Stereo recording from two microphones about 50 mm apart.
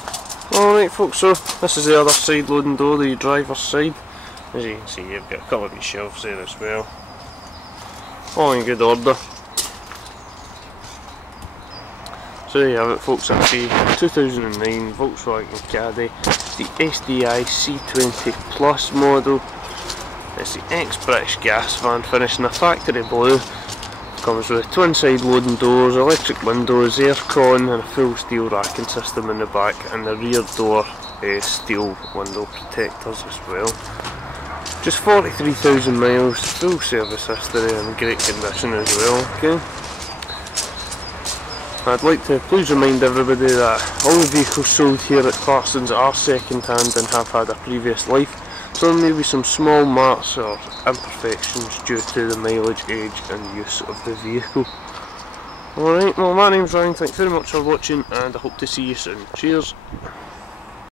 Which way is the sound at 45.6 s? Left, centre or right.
Left.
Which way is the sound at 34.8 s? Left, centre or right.
Left.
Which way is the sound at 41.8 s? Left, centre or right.
Centre.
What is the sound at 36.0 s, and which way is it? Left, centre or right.
Speech, centre.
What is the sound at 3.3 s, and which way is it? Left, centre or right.
Speech, centre.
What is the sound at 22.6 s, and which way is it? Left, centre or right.
Speech, centre.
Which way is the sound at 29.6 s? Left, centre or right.
Centre.